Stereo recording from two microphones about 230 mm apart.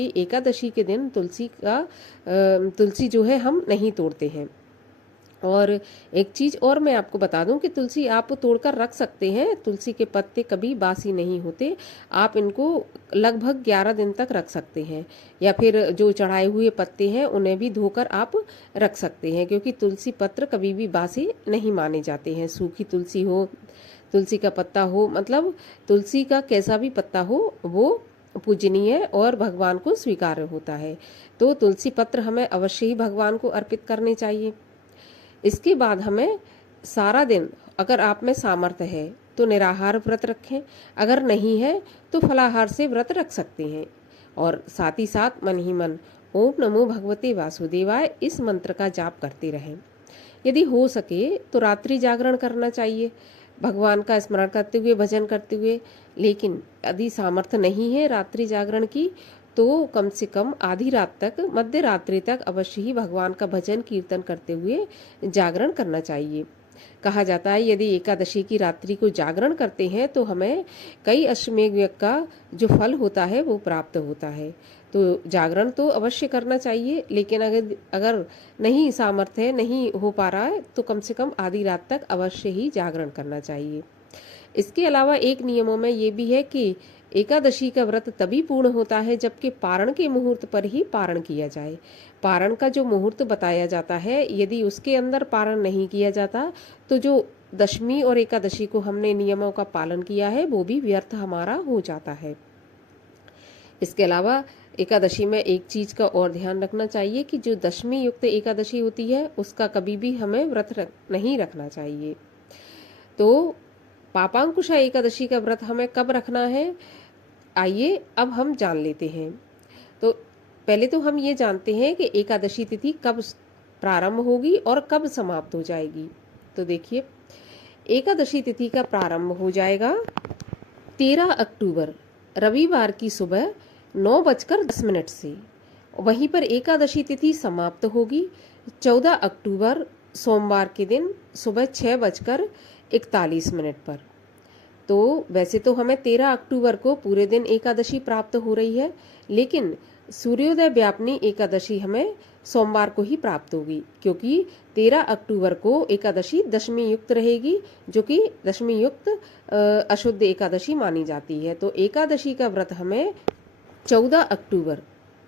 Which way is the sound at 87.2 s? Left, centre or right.
Left.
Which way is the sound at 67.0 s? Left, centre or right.
Left.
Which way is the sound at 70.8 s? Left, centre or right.
Left.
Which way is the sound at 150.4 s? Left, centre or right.
Left.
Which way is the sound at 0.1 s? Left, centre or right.
Left.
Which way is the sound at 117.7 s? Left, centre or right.
Left.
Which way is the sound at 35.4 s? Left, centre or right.
Left.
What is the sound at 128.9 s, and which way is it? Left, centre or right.
A woman's voice, left.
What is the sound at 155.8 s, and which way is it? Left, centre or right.
Speech, centre.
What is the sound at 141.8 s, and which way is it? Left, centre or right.
Speech, left.